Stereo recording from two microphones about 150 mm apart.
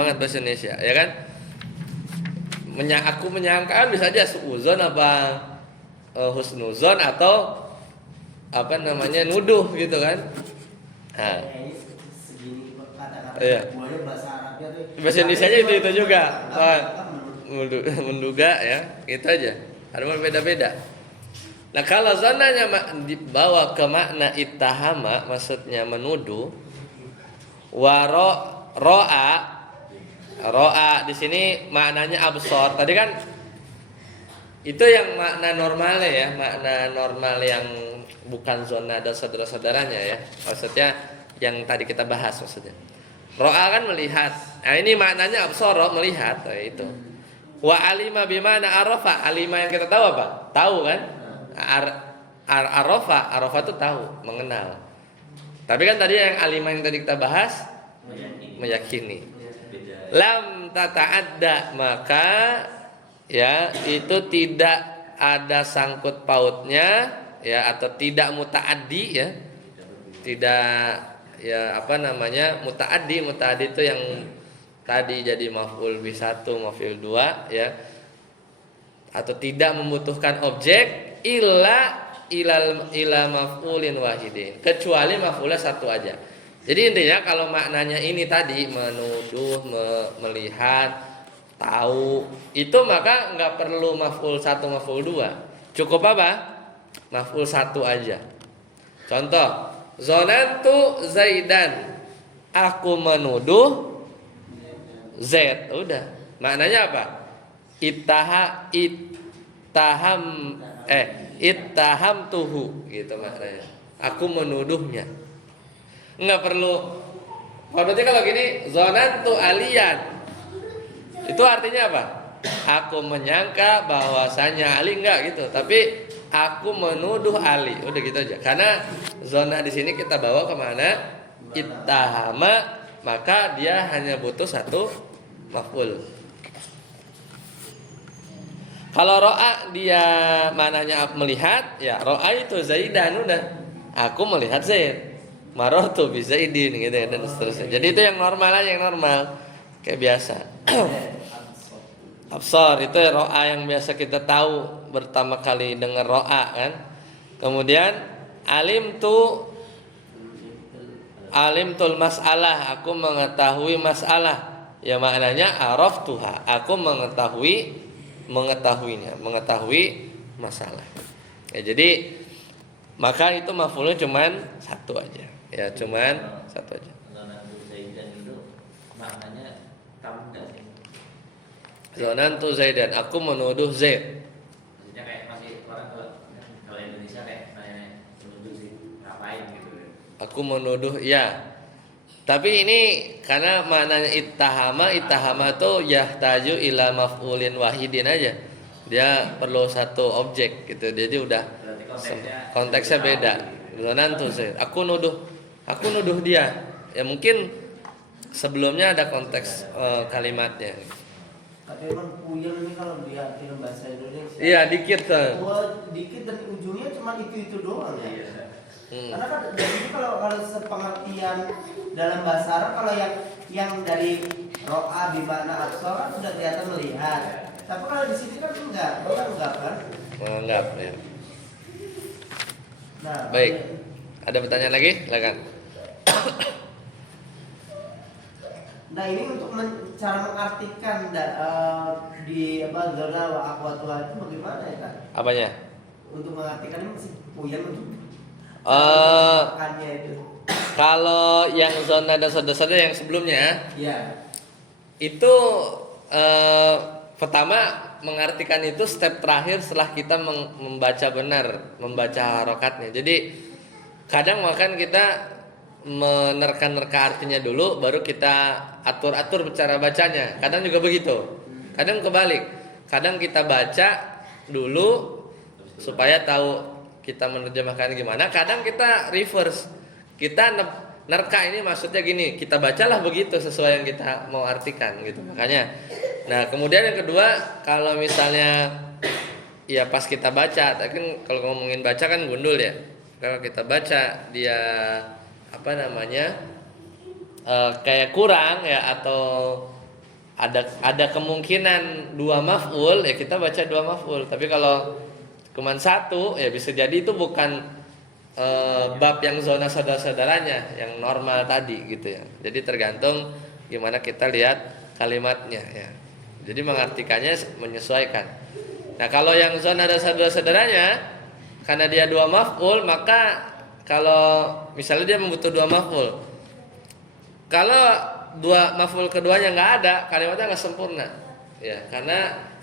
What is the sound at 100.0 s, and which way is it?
A man's voice, 85° left.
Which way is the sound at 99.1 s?
65° left (ahead or behind).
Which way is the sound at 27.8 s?
55° left (ahead or behind).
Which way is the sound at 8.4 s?
60° left (ahead or behind).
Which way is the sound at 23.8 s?
55° left (ahead or behind).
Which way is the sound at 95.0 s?
60° left (ahead or behind).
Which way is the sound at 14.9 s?
55° left (ahead or behind).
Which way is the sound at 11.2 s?
55° left (ahead or behind).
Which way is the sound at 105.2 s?
50° left (ahead or behind).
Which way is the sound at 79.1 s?
60° left (ahead or behind).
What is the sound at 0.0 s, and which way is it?
A man's voice, 65° left (ahead or behind).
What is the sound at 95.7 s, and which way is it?
A man's voice, 50° left (ahead or behind).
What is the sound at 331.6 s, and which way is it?
A man's voice, 85° left.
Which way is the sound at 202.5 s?
55° left (ahead or behind).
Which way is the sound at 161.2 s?
45° left (ahead or behind).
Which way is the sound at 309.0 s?
65° left (ahead or behind).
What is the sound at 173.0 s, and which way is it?
A man's voice, 45° left (ahead or behind).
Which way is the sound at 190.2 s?
55° left (ahead or behind).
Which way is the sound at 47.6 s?
55° left (ahead or behind).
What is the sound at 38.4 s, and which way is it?
A man's voice, 55° left (ahead or behind).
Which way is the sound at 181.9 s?
60° left (ahead or behind).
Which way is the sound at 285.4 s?
50° left (ahead or behind).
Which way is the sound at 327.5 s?
65° left (ahead or behind).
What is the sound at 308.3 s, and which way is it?
A man's voice, 65° left (ahead or behind).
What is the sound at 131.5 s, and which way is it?
A man's voice, 50° left (ahead or behind).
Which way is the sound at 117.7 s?
70° left (ahead or behind).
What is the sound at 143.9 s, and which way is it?
A man's voice, 45° left (ahead or behind).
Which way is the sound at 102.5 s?
55° left (ahead or behind).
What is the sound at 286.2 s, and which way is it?
A man's voice, 70° left (ahead or behind).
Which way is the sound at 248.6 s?
45° left (ahead or behind).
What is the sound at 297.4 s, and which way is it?
A man's voice, 45° left (ahead or behind).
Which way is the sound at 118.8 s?
75° left (ahead or behind).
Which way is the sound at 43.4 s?
60° left (ahead or behind).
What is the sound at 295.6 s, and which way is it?
Speech, 75° left (ahead or behind).